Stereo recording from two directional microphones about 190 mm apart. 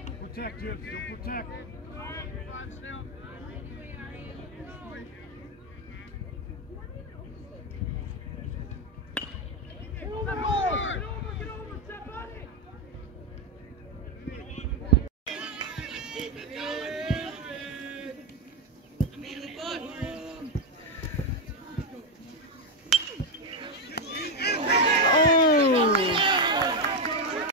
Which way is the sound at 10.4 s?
85° left.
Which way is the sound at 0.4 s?
55° left (ahead or behind).